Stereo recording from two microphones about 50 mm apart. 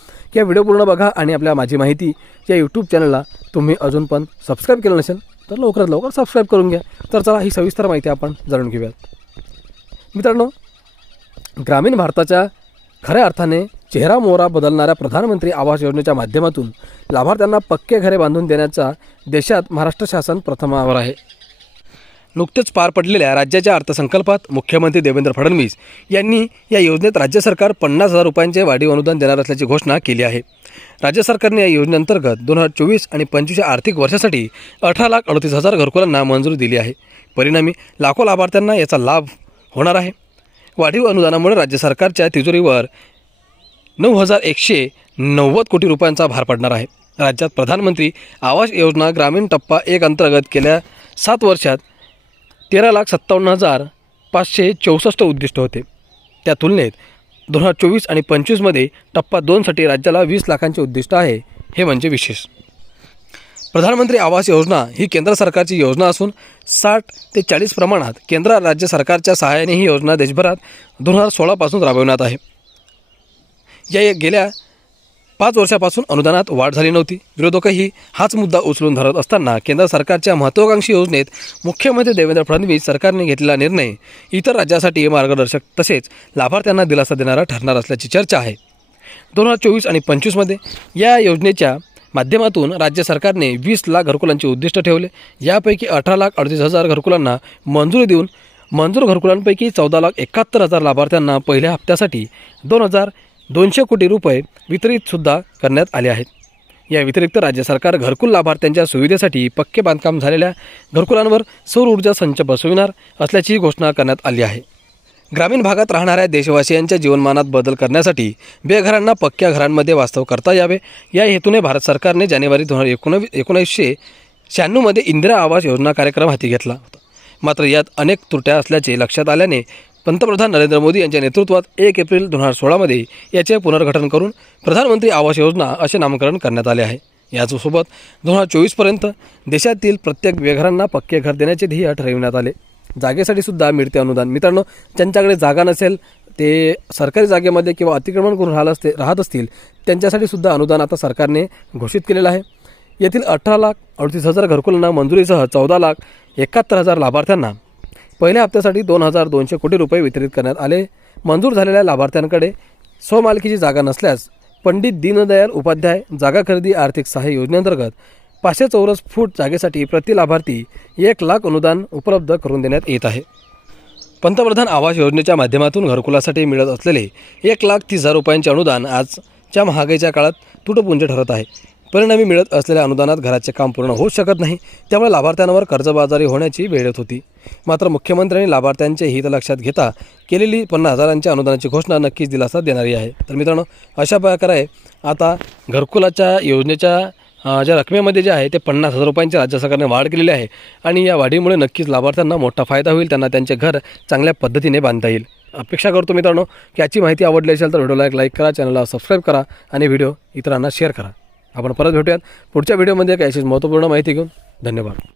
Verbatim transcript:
की व्हिडिओ पूर्ण बघा आणि आपल्या माझी माहिती या यूट्यूब चॅनलला तुम्ही अजून पण सबस्क्राईब केलं नसेल तर लवकरात लवकर सबस्क्राईब करून घ्या। तर चला ही सविस्तर माहिती आपण जाणून घेऊयात। मित्रांनो, ग्रामीण भारताच्या खऱ्या अर्थाने चेहरा मोहरा बदलणाऱ्या प्रधानमंत्री आवास योजनेच्या माध्यमातून लाभार्थ्यांना पक्के घरे बांधून देण्याचा देशात महाराष्ट्र शासन प्रथमावर आहे। नुकतेच पार पडलेल्या राज्याच्या अर्थसंकल्पात मुख्यमंत्री देवेंद्र फडणवीस यांनी या योजनेत राज्य सरकार पन्नास हजार रुपयांचे वाढीव अनुदान देणार असल्याची घोषणा केली आहे। राज्य सरकारने या योजनेअंतर्गत दोन हजार चोवीस आणि पंचवीस आर्थिक वर्षासाठी अठरा लाख अडतीस हजार घरकुलांना मंजुरी दिली आहे। परिणामी लाखो लाभार्थ्यांना याचा लाभ होणार आहे। वाढीव अनुदानामुळे राज्य सरकारच्या तिजोरीवर नऊ हजार एकशे नव्वद कोटी रुपयांचा भार पडणार आहे। राज्यात प्रधानमंत्री आवास योजना ग्रामीण टप्पा एक अंतर्गत गेल्या सात वर्षात तेरा लाख सत्तावन्न हजार पाचशे चौसष्ट उद्दिष्ट होते। त्या तुलनेत दोन हजार चोवीस आणि पंचवीसमध्ये टप्पा दोनसाठी राज्याला वीस लाखांचे उद्दिष्ट आहे। हे म्हणजे विशेष। प्रधानमंत्री आवास योजना ही केंद्र सरकारची योजना असून साठ ते चाळीस प्रमाणात केंद्र राज्य सरकारच्या सहाय्याने ही योजना देशभरात दोन हजार सोळापासून राबवण्यात आहे। या गेल्या पाच वर्षापासून अनुदानात वाढ झाली नव्हती। विरोधकही हाच मुद्दा उचलून धरत असताना केंद्र सरकारच्या महत्त्वाकांक्षी योजनेत मुख्यमंत्री देवेंद्र फडणवीस सरकारने घेतलेला निर्णय इतर राज्यासाठी मार्गदर्शक तसेच लाभार्थ्यांना दिलासा देणारा ठरणार असल्याची चर्चा आहे। दोन हजार चोवीस आणि पंचवीसमध्ये या योजनेच्या माध्यमातून राज्य सरकारने वीस लाख घरकुलांचे उद्दिष्ट ठेवले। यापैकी अठरा लाख अडतीस हजार घरकुलांना मंजुरी देऊन मंजूर घरकुलांपैकी चौदा लाख एकाहत्तर हजार लाभार्थ्यांना पहिल्या हप्त्यासाठी दोन हजार दोनशे कोटी रुपये वितरितसुद्धा करण्यात आले आहेत। या व्यतिरिक्त राज्य सरकार घरकुल लाभार्थ्यांच्या सुविधेसाठी पक्के बांधकाम झालेल्या घरकुलांवर सौर ऊर्जा संच बसविणार असल्याची घोषणा करण्यात आली आहे। ग्रामीण भागात राहणाऱ्या देशवासियांच्या जीवनमानात बदल करण्यासाठी बेघरांना पक्क्या घरांमध्ये वास्तव करता यावे या हेतूने भारत सरकारने जानेवारी दोन हजार एकोणवीस एकोणीसशे शहाण्णवमध्ये इंदिरा आवास योजना कार्यक्रम हाती घेतला होता। मात्र यात अनेक त्रुट्या असल्याचे लक्षात आल्याने पंतप्रधान नरेंद्र मोदी यांच्या नेतृत्वात एक एप्रिल दोन हजार सोळामध्ये याचे पुनर्गठन करून प्रधानमंत्री आवास योजना असे नामकरण करण्यात आले आहे। याचसोबत दोन हजार चोवीसपर्यंत देशातील प्रत्येक बेघरांना पक्के घर देण्याचे ध्येय ठरविण्यात आले। जागेसाठी सुद्धा मिळते अनुदान। मित्रांनो, ज्यांच्याकडे जागा नसेल ते सरकारी जागेमध्ये किंवा अतिक्रमण करून राहत असते राहत असतील त्यांच्यासाठी सुद्धा अनुदान आता सरकारने घोषित केलेलं आहे। येथील अठरा लाख अडतीस हजार घरकुलांना मंजुरीसह चौदा लाख एकाहत्तर हजार लाभार्थ्यांना पहिल्या हप्त्यासाठी दोन हजार दोनशे कोटी रुपये वितरित करण्यात आले। मंजूर झालेल्या लाभार्थ्यांकडे स्वमालकीची जागा नसल्यास पंडित दीनदयाल उपाध्याय जागा खरेदी आर्थिक सहाय्य योजनेअंतर्गत पाचशे चौरस फूट जागेसाठी प्रति लाभार्थी एक लाख अनुदान उपलब्ध करून देण्यात येत आहे। पंतप्रधान आवास योजनेच्या माध्यमातून घरकुलासाठी मिळत असलेले एक लाख तीस हजार रुपयांचे अनुदान आजच्या महागाईच्या काळात तुटपुंजे ठरत आहे। परिणामी मिळत असलेल्या अनुदानात घराचे काम पूर्ण होऊ शकत नाही, त्यामुळे लाभार्थ्यांवर कर्जबाजारी होण्याची वेळ येत होती। मात्र मुख्यमंत्र्यांनी लाभार्थ्यांचे हित लक्षात घेता केलेली पन्नास हजारांच्या अनुदानाची घोषणा नक्कीच दिलासा देणारी आहे। तर मित्रांनो, अशा प्रकारे आता घरकुलाच्या योजनेच्या ज्या रकमेमध्ये जे आहे ते पन्नास हजार रुपयांची राज्य सरकारने वाढ केलेली आहे आणि या वाढीमुळे नक्कीच लाभार्थ्यांना मोठा फायदा होईल। त्यांना त्यांचे घर चांगल्या पद्धतीने बांधता येईल। अपेक्षा करतो मित्रांनो की याची माहिती आवडली असेल तर व्हिडिओला एक लाईक करा, चॅनलला सबस्क्राईब करा आणि व्हिडिओ इतरांना शेअर करा। आपण परत भेटूयात पुढच्या व्हिडिओमध्ये काही अशीच महत्त्वपूर्ण माहिती घेऊन। धन्यवाद।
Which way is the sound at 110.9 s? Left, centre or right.
Left.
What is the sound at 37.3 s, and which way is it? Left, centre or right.
Speech, left.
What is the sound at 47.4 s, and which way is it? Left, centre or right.
Speech, left.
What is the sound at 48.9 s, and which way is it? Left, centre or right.
Speech, left.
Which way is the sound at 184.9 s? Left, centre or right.
Left.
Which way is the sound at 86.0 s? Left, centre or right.
Left.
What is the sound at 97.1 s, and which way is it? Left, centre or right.
Speech, left.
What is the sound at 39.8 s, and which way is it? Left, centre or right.
Speech, left.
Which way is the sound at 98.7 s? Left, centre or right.
Left.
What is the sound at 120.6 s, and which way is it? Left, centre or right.
A man's voice, left.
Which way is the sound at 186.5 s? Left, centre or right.
Left.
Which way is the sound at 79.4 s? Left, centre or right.
Centre.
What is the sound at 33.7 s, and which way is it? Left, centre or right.
Speech, left.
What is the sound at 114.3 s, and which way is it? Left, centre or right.
A man's voice, centre.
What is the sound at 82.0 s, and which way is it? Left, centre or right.
A man's voice, left.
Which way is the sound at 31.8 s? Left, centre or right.
Left.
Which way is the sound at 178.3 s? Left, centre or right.
Left.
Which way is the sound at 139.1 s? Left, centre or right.
Centre.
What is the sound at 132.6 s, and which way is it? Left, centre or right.
Speech, left.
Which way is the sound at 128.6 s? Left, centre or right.
Left.